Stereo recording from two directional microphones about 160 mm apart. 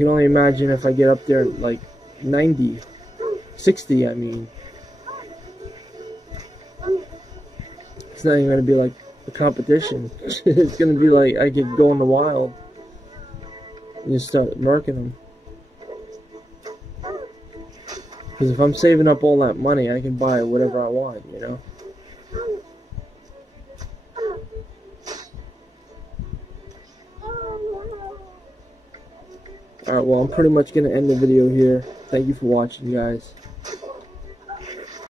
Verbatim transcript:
You can only imagine if I get up there like ninety, sixty, I mean. It's not even going to be like a competition. It's going to be like I could go in the wild and just start murking them. Because if I'm saving up all that money, I can buy whatever I want, you know? Alright, well, I'm pretty much going to end the video here. Thank you for watching, guys.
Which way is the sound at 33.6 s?
25° right (ahead or behind).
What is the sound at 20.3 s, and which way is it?
Speech, 25° right (ahead or behind).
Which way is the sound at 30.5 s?
20° left (ahead or behind).